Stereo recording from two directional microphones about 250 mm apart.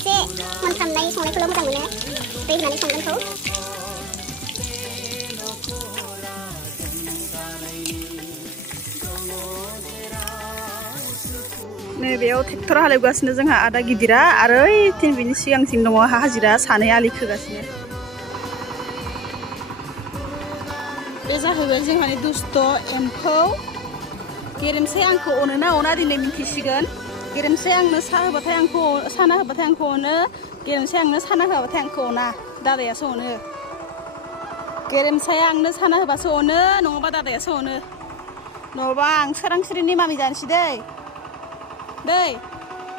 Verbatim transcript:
मोनफ्रामनाय संनायखौल' मोजां मोनो दै होनानै संगोनखौ नै बेयाव ट्रेक्टर हालेवगासिनो जोंहा आदा गिदिरा आरो ओइथिं बिनि सिगांथिं दङ हाजिरा सानै आलि खोगासिनो बे जाहैबाय जोंहानि दुस्त एम्फौ गेरेमसाया आंखौ अनो ना अना दिनै मिन्थिसिगोन गेरेमसाया आंनो साहा होबाथाय आंखौ साना होबाथाय आंखौ अनो गेरेमसाया आंनो साना होबाथाय आंखौ अना दादायासो अनो गेरेमसाया आंनो साना होबासो अनो नङाबा दादायासो अनो नङाबा आं सोरांसिरिनि मामि जानोसै दै दै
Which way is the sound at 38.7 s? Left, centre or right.
Centre.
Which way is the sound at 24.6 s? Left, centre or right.
Centre.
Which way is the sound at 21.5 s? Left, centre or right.
Centre.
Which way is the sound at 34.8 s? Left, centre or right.
Centre.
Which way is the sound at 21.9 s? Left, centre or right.
Left.